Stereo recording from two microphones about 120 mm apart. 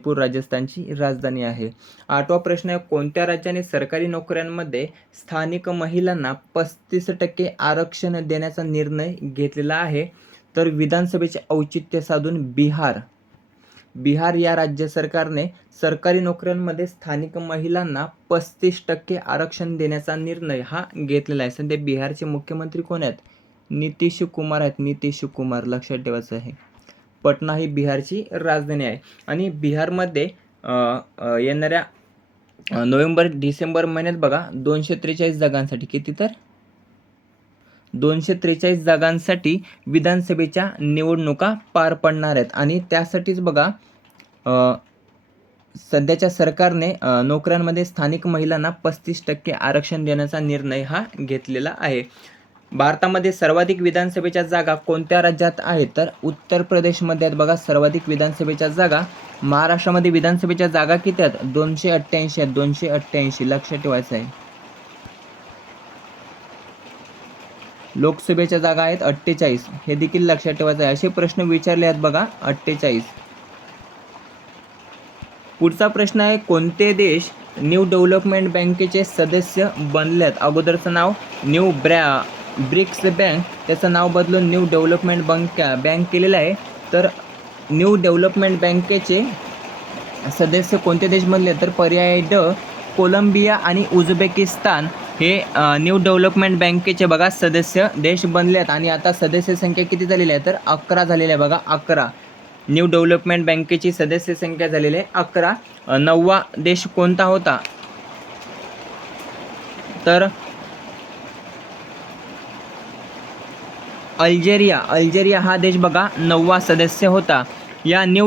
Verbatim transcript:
जयपूर राजस्थानची राजधानी आहे. आठवा प्रश्न आहे, कोणत्या राज्याने सरकारी नोकऱ्यांमध्ये स्थानिक महिलांना पस्तीस टक्के आरक्षण देण्याचा निर्णय घेतलेला आहे? तर विधानसभेचे औचित्य साधून बिहार बिहार या राज्य सरकारने सरकारी नोकऱ्यांमध्ये स्थानिक महिलांना पस्तीस टक्के आरक्षण देण्याचा निर्णय हा घेतलेला आहे. सध्या बिहारचे मुख्यमंत्री कोण आहेत? नितीश कुमार आहेत. नितीश कुमार लक्षात ठेवायचं आहे. पटना ही बिहारची राजधानी आहे आणि बिहारमध्ये येणाऱ्या नोव्हेंबर डिसेंबर महिन्यात बघा दोनशे त्रेचाळीस जागांसाठी किती तर दोनशे त्रेचाळीस जागांसाठी विधानसभेच्या निवडणुका पार पडणार आहेत आणि त्यासाठीच बघा सध्याच्या सरकारने नोकऱ्यांमध्ये स्थानिक महिलांना पस्तीस टक्के आरक्षण देण्याचा निर्णय हा घेतलेला आहे. भारतामध्ये सर्वाधिक विधानसभेच्या जागा कोणत्या राज्यात आहेत? तर उत्तर प्रदेशमध्ये आहेत बघा सर्वाधिक विधानसभेच्या जागा. महाराष्ट्रामध्ये विधानसभेच्या जागा किती आहेत? दोनशे अठ्ठ्याऐंशी आहेत. दोनशे अठ्ठ्याऐंशी लक्षात ठेवायचं आहे. लोकसभेच्या जागा आहेत अठ्ठेचाळीस, हे देखील लक्षात ठेवायचं आहे. असे प्रश्न विचारले आहेत बघा अठ्ठेचाळीस. पुढचा प्रश्न आहे, कोणते देश न्यू डेव्हलपमेंट बँकेचे सदस्य बनलेत? अगोदरचं नाव न्यू ब्रॅ ब्रिक्स बँक, त्याचं नाव बदलून न्यू डेव्हलपमेंट बँक बँक केलेलं आहे. तर न्यू डेव्हलपमेंट बँकेचे सदस्य कोणते देश बनले? तर पर्याय ड कोलंबिया आणि उझबेकिस्तान हे न्यू डेव्हलपमेंट बँकेचे बघा सदस्य देश बनले आहेत आणि आता सदस्य संख्या किती झालेली आहे? तर अकरा झालेली आहे बघा अकरा. न्यू डेव्हलपमेंट बँकेची सदस्य संख्या झालेली आहे अकरा. नववा देश कोणता होता? तर अल्जेरिया. अल्जेरिया हा देश बघा नववा सदस्य होता. या न्यू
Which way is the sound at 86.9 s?
30° right (ahead or behind).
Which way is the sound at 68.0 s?
30° right (ahead or behind).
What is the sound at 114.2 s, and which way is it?
Speech, 5° right (ahead or behind).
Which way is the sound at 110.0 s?
10° right (ahead or behind).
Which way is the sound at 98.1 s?
15° right (ahead or behind).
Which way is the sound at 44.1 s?
30° right (ahead or behind).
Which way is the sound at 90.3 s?
30° right (ahead or behind).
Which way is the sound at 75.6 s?
20° right (ahead or behind).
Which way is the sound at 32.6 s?
Centre (ahead or behind).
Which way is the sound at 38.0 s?
30° right (ahead or behind).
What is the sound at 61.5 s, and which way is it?
Speech, 30° right (ahead or behind).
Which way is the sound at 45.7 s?
30° right (ahead or behind).